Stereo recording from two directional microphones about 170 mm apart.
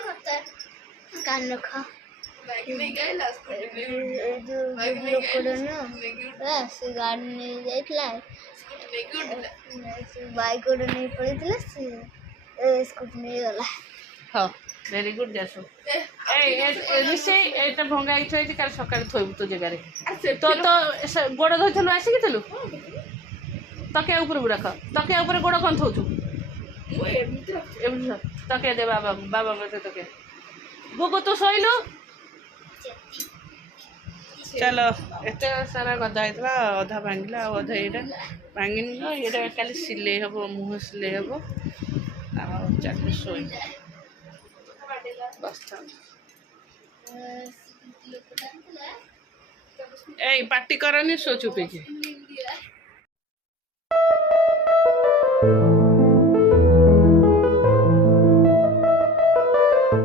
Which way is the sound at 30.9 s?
10° left (ahead or behind).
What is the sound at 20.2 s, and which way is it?
Speech, 10° left (ahead or behind).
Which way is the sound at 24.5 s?
15° left (ahead or behind).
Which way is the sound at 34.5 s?
Centre (ahead or behind).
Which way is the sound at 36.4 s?
5° right (ahead or behind).